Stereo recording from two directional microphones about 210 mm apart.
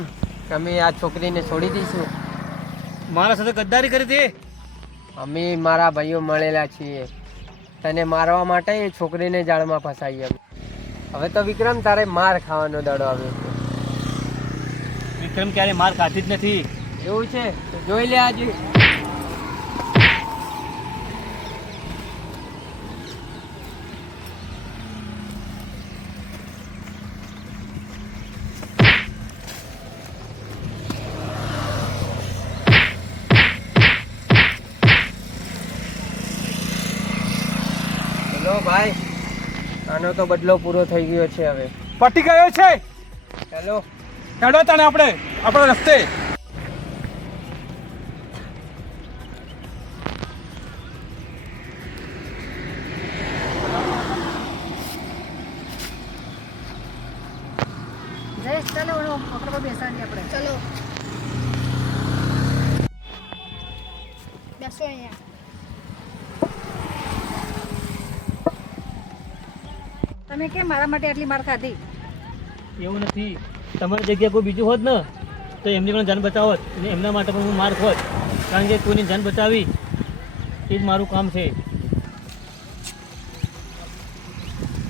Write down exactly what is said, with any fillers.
અમે આ છોકરીને છોડી દઈશું. મારા સાથે ગદ્દારી કરી હતી. અમે મારા ભાઈઓ મળેલા છીએ. તને મારવા માટે એ છોકરીને જાળમાં ફસાઈ. હવે તો વિક્રમ તારે માર ખાવાનો દડો આવ્યો છે. વિક્રમ ક્યારે માર ખાધી જ નથી. એવું છે તો જોઈ લે આજે. ભાઈ આનો તો બદલો પૂરો થઈ ગયો છે. હવે પટી ગયો છે. હેલો હેડો તને આપણે આપણો રસ્તે. જયેશ ચાલો આપણે બેસાડીએ. આપણે ચલો બેસો અહીંયા. તમે કેમ મારા માટે આટલી માર ખાધી? એવું નથી. તમારી જગ્યાએ કોઈ બીજું હોત ને તો એમની પણ જાન બચાવત અને એમના માટે પણ હું માર ખોત. કારણ કે કોઈની જાન બચાવી એ જ મારું કામ છે.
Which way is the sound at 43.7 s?
30° left (ahead or behind).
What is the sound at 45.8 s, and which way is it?
Speech, 45° right (ahead or behind).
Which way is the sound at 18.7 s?
Centre (ahead or behind).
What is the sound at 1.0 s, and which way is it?
Speech, 15° left (ahead or behind).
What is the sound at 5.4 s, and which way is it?
Speech, 25° left (ahead or behind).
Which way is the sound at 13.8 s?
30° right (ahead or behind).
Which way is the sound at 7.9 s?
10° left (ahead or behind).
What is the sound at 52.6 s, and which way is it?
Vehicle, 50° right (ahead or behind).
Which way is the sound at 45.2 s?
35° right (ahead or behind).